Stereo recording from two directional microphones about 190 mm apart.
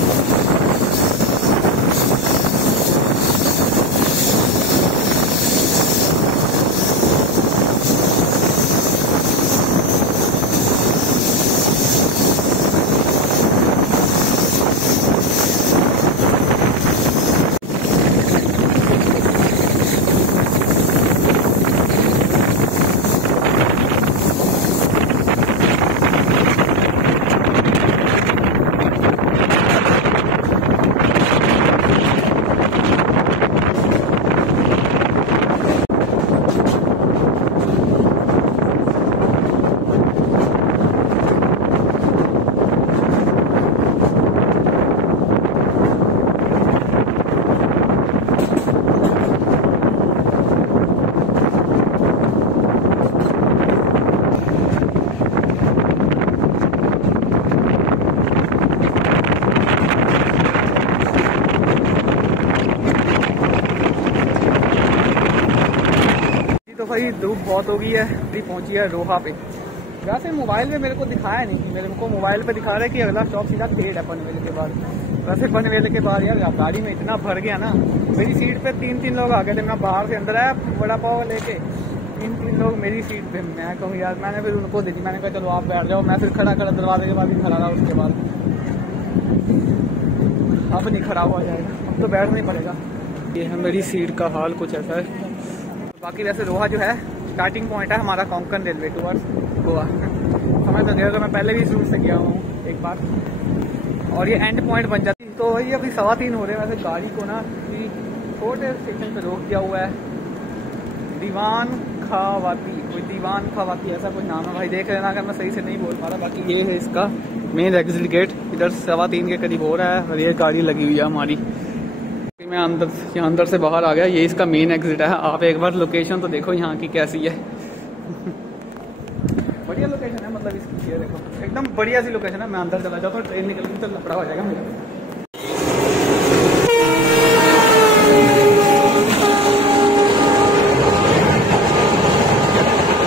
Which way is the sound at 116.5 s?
20° right (ahead or behind).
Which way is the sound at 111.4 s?
15° right (ahead or behind).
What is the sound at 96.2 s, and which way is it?
Speech, 10° right (ahead or behind).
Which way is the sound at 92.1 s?
10° right (ahead or behind).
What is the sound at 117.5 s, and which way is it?
Speech, centre (ahead or behind).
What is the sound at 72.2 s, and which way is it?
Speech, 15° right (ahead or behind).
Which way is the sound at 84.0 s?
15° right (ahead or behind).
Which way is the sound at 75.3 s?
15° right (ahead or behind).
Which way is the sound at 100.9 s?
15° right (ahead or behind).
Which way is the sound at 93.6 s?
Centre (ahead or behind).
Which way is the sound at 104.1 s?
10° right (ahead or behind).